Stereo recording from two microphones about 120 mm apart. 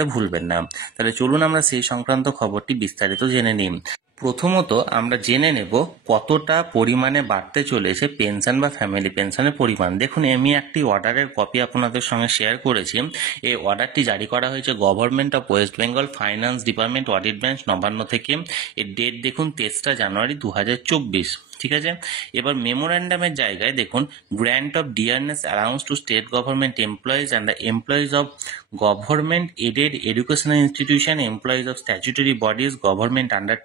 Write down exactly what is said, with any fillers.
ভুলবেন না। তাহলে চলুন আমরা সেই সংক্রান্ত খবরটি বিস্তারিত জেনে নিই। প্রথমত আমরা জেনে নেব কতটা পরিমাণে বাড়তে চলেছে পেনশন বা ফ্যামিলি পেনশনের পরিমাণ। দেখুন, আমি একটি অর্ডারের কপি আপনাদের সঙ্গে শেয়ার করেছি। এই অর্ডারটি জারি করা হয়েছে government of West Bengal finance department audit branch Nabanna থেকে। এর ডেট দেখুন তেসরা জানুয়ারি দু হাজার চব্বিশ। ঠিক আছে, এবার মেমোরেন্ডামের জায়গায় দেখুন grant of dearness allowance two state government employees and the employees of government aided educational institution, employees of statutory bodies, government under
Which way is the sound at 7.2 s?
50° right (ahead or behind).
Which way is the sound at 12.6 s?
40° right (ahead or behind).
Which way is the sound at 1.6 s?
45° right (ahead or behind).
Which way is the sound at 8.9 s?
50° right (ahead or behind).